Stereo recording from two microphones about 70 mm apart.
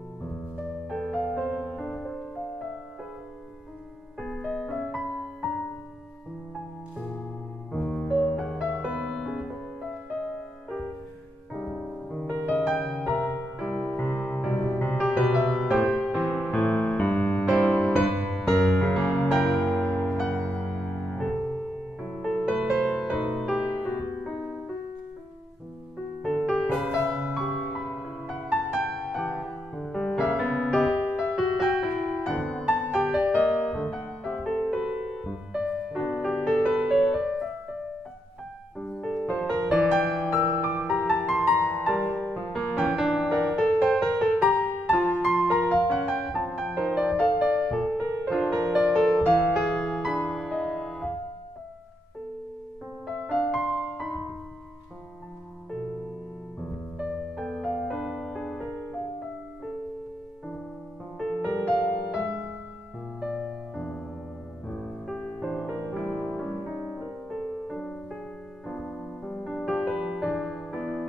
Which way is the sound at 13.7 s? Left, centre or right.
Centre.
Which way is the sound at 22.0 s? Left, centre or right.
Centre.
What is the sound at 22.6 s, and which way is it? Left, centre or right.
Music, centre.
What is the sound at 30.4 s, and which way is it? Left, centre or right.
Music, centre.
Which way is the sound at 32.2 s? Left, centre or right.
Centre.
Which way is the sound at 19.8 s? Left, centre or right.
Left.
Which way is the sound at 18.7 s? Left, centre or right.
Centre.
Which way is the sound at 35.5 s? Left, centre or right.
Centre.